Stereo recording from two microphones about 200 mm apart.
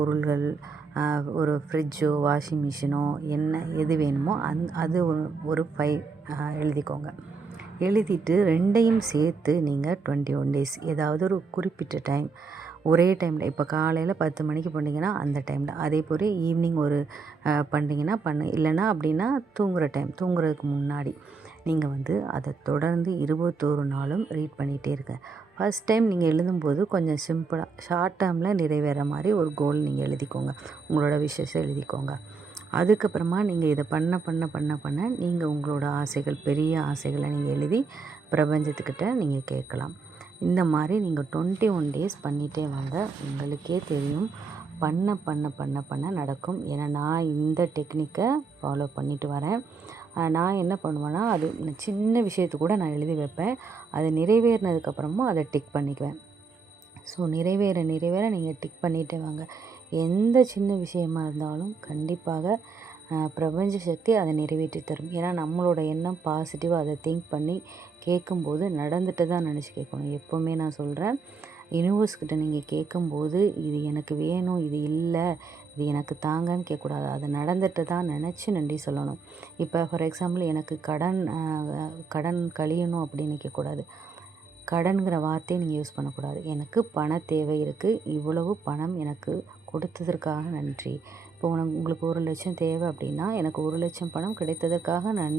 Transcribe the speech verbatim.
பொருள்கள், ஒரு ஃப்ரிட்ஜோ வாஷிங் மிஷினோ என்ன எது வேணுமோ அந் அது ஒரு ஃபைவ் எழுதிக்கோங்க. எழுதிட்டு ரெண்டையும் சேர்த்து நீங்கள் டுவெண்ட்டி ஒன் டேஸ் ஏதாவது ஒரு குறிப்பிட்ட டைம் ஒரே டைமில், இப்போ காலையில் பத்து மணிக்கு பண்ணிங்கன்னா அந்த டைமில், அதே போல் ஈவினிங் ஒரு பண்ணிங்கன்னா பண்ணு, இல்லைன்னா அப்படின்னா தூங்குகிற டைம் தூங்குறதுக்கு முன்னாடி நீங்கள் வந்து அதை தொடர்ந்து இருபத்தோரு நாளும் ரீட் பண்ணிகிட்டே இருங்க. ஃபஸ்ட் டைம் நீங்கள் எழுதும்போது கொஞ்சம் சிம்பிளாக ஷார்ட் டேர்மில் நிறைவேற மாதிரி ஒரு கோல் நீங்கள் எழுதிக்கோங்க, உங்களோட விஷஸை எழுதிக்கோங்க. அதுக்கப்புறமா நீங்கள் இதை பண்ண பண்ண பண்ண பண்ண நீங்கள் உங்களோட ஆசைகள், பெரிய ஆசைகளை நீங்கள் எழுதி பிரபஞ்சத்துக்கிட்ட நீங்கள் கேட்கலாம். இந்த மாதிரி நீங்கள் டுவெண்ட்டி ஒன் டேஸ் பண்ணிகிட்டே வாங்க. உங்களுக்கே தெரியும் பண்ண பண்ண பண்ண பண்ண நடக்கும். ஏன்னா நான் இந்த டெக்னிக்கை ஃபாலோ பண்ணிட்டு வரேன். நான் என்ன பண்ணுவேன்னா, அது சின்ன விஷயத்து கூட நான் எழுதி வைப்பேன். அது நிறைவேறினதுக்கப்புறமும் அதை டிக் பண்ணிக்குவேன். ஸோ நிறைவேற நிறைவேற நீங்கள் டிக் பண்ணிகிட்டே வாங்க. எந்த சின்ன விஷயமா இருந்தாலும் கண்டிப்பாக பிரபஞ்ச சக்தி அதை நிறைவேற்றி தரும். ஏன்னா நம்மளோட எண்ணம் பாசிட்டிவாக அதை திங்க் பண்ணி கேட்கும்போது நடந்துட்டு தான் நினச்சி கேட்கணும். எப்போவுமே நான் சொல்கிறேன், யூனிவர்ஸ்கிட்ட நீங்கள் கேட்கும்போது இது எனக்கு வேணும், இது இல்லை, இது எனக்கு தாங்கன்னு கேட்கக்கூடாது. அது நடந்துட்டு தான் நினச்சி நன்றி சொல்லணும். இப்போ ஃபார் எக்ஸாம்பிள் எனக்கு கடன் கடன் கழியணும் அப்படின்னு கேட்கக்கூடாது. கடன்கிற வார்த்தையை நீங்கள் யூஸ் பண்ணக்கூடாது. எனக்கு பண தேவை இருக்குது, இவ்வளவு பணம் எனக்கு கொடுத்ததற்காக நன்றி. இப்போ உனக்கு உங்களுக்கு ஒரு லட்சம் தேவை அப்படின்னா எனக்கு ஒரு லட்சம் பணம் கிடைத்ததற்காக நன்றி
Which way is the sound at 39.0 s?
15° right (ahead or behind).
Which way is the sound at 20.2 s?
Centre (ahead or behind).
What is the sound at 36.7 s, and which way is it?
Speech, centre (ahead or behind).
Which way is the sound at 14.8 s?
15° right (ahead or behind).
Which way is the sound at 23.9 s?
5° right (ahead or behind).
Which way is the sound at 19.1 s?
Centre (ahead or behind).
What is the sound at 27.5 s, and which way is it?
Speech, 10° right (ahead or behind).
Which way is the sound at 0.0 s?
15° right (ahead or behind).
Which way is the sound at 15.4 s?
15° right (ahead or behind).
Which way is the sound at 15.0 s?
Centre (ahead or behind).